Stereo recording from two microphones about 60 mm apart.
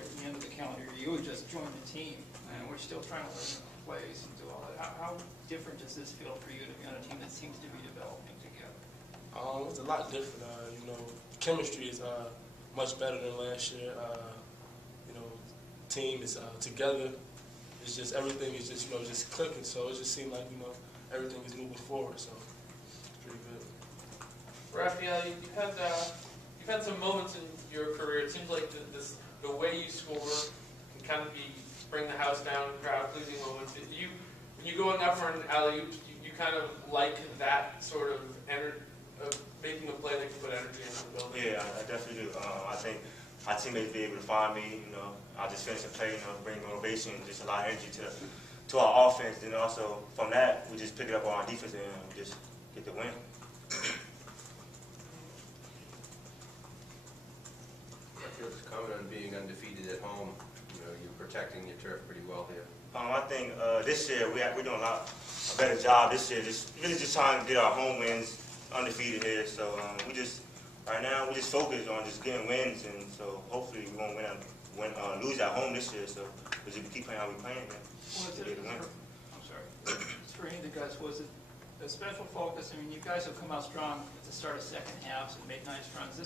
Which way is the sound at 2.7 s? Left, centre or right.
Left.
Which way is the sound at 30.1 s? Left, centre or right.
Centre.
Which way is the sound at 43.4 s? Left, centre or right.
Centre.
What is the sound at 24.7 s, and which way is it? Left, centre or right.
A man's voice, left.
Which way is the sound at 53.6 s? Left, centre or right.
Centre.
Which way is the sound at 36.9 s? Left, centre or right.
Left.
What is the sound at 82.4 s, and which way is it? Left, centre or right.
A man's voice, left.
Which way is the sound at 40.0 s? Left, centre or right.
Centre.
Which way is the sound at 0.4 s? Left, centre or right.
Left.